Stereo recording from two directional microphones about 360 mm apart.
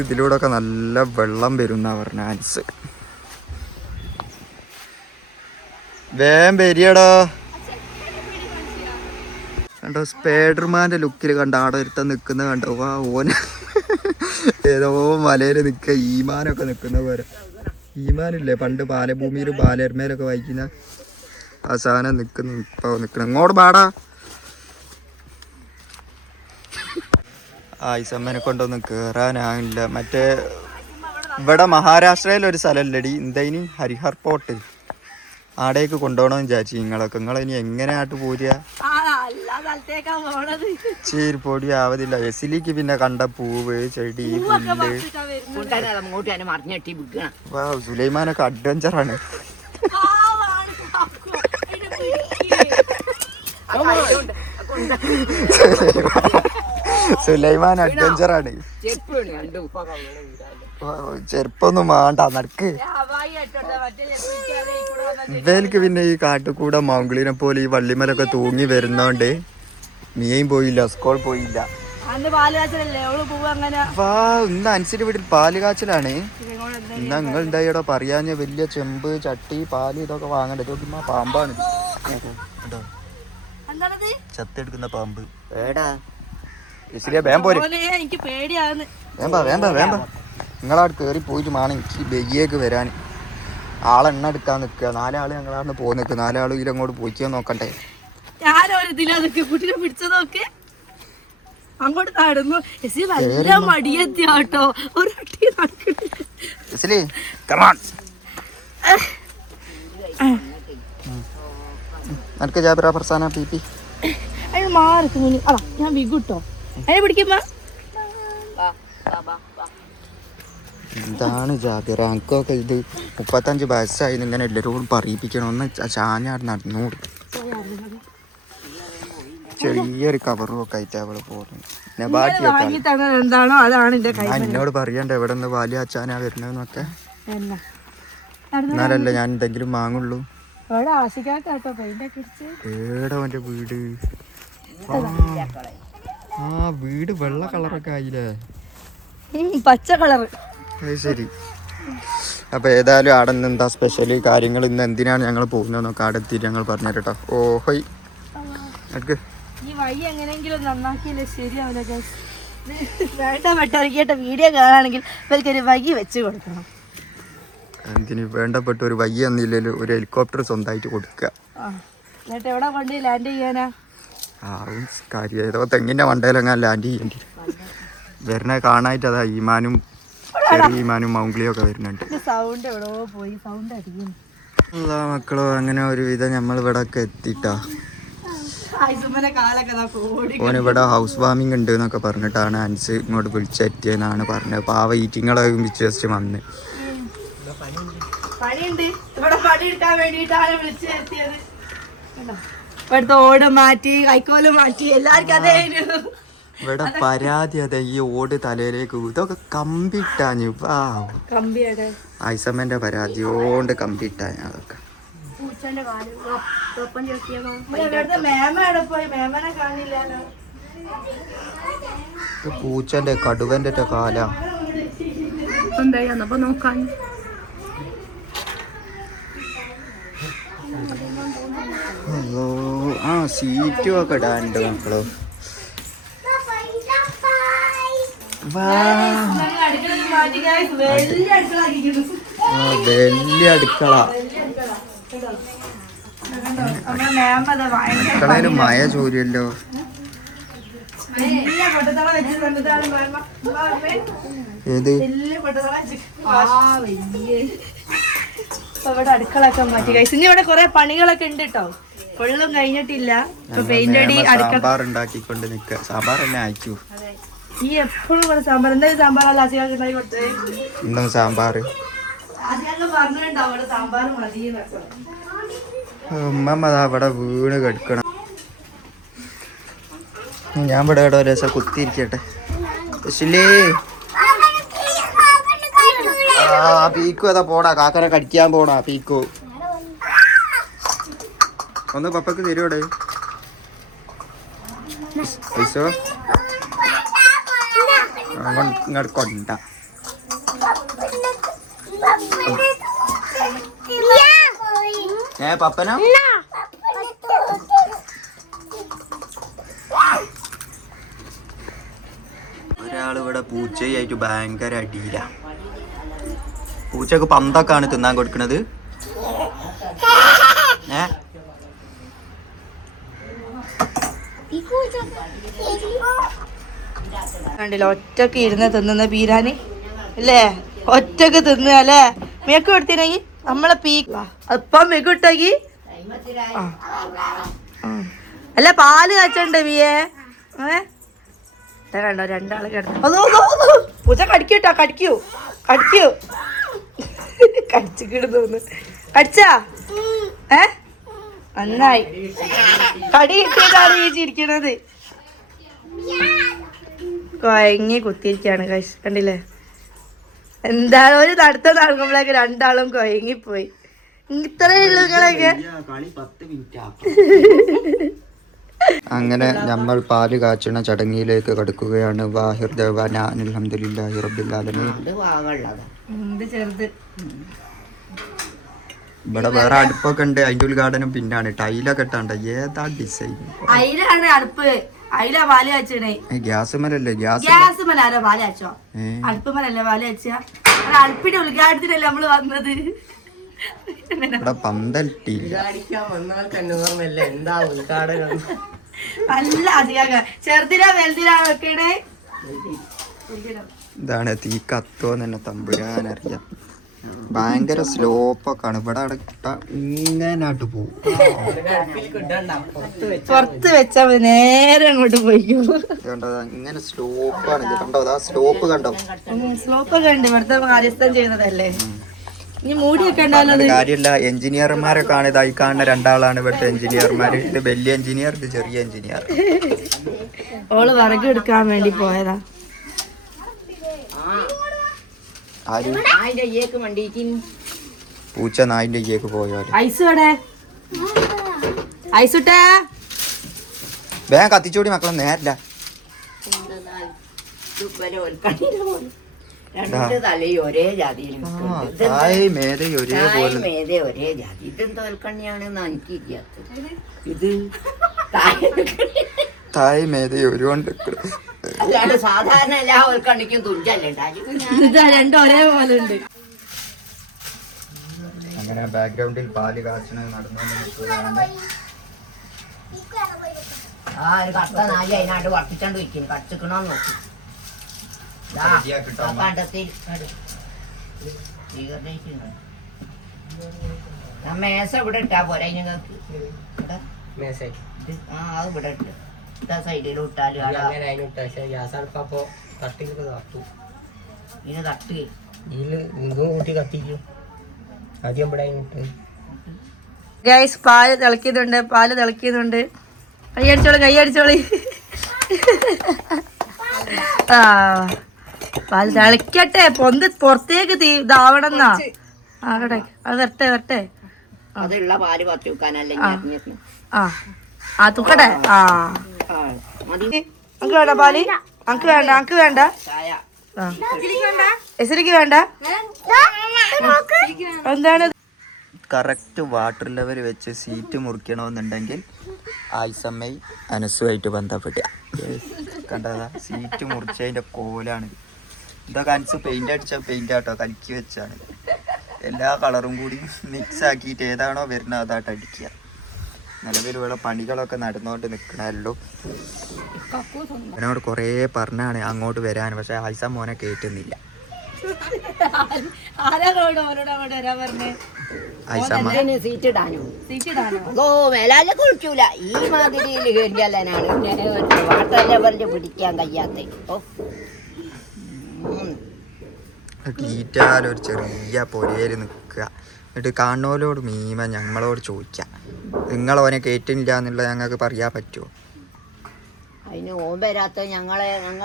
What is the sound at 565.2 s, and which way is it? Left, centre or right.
Speech, centre.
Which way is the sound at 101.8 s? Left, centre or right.
Centre.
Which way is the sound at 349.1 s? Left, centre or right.
Centre.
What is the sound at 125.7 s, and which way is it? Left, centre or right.
Speech, centre.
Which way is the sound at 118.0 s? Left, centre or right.
Centre.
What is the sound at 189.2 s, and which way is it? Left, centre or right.
Speech, right.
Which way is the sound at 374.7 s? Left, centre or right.
Left.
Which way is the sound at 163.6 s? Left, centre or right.
Centre.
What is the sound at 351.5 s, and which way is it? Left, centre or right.
Speech, centre.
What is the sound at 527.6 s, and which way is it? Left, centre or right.
A child's voice, left.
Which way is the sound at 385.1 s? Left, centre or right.
Centre.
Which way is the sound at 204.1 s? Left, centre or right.
Right.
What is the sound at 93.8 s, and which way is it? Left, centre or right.
A man's voice, centre.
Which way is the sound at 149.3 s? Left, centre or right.
Centre.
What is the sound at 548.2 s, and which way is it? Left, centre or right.
Speech, centre.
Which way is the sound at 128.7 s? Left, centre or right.
Centre.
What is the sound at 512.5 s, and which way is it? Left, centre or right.
A woman's voice, centre.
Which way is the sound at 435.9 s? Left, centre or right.
Left.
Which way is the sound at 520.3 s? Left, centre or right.
Centre.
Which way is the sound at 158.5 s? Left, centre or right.
Centre.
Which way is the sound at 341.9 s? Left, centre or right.
Centre.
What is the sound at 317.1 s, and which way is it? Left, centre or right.
A man's voice, centre.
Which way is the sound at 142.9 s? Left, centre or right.
Centre.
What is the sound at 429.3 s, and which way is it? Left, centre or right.
Speech, left.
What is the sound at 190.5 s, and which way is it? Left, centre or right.
A man's voice, centre.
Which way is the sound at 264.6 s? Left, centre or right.
Centre.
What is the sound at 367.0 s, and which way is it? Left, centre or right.
Speech, centre.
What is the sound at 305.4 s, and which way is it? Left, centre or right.
Speech, centre.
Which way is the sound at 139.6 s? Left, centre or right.
Centre.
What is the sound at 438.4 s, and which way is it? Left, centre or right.
Speech, centre.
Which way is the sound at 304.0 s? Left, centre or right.
Centre.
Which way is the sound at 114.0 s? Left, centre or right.
Centre.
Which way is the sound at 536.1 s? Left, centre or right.
Centre.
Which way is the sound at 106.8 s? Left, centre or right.
Centre.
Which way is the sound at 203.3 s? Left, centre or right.
Right.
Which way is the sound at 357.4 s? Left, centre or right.
Centre.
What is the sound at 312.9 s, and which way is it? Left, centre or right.
Speech, centre.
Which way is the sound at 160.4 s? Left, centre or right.
Centre.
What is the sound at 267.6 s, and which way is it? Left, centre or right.
A woman's voice, left.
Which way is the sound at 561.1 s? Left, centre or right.
Left.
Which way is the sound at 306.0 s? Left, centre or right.
Left.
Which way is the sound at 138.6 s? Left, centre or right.
Centre.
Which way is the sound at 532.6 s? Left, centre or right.
Centre.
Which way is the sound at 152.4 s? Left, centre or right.
Centre.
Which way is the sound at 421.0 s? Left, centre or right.
Centre.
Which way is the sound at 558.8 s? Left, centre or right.
Centre.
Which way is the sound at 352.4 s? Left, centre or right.
Left.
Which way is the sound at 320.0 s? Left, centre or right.
Centre.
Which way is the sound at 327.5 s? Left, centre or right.
Centre.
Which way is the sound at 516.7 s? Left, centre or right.
Right.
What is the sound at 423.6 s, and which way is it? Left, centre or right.
Speech, centre.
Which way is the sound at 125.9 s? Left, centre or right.
Centre.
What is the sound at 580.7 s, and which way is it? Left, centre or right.
Speech, left.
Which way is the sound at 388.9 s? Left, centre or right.
Centre.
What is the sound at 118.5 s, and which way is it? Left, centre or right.
Speech, left.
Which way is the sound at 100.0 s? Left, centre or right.
Centre.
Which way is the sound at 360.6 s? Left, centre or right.
Centre.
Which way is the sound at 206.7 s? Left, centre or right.
Centre.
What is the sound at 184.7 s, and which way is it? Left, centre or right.
Speech, centre.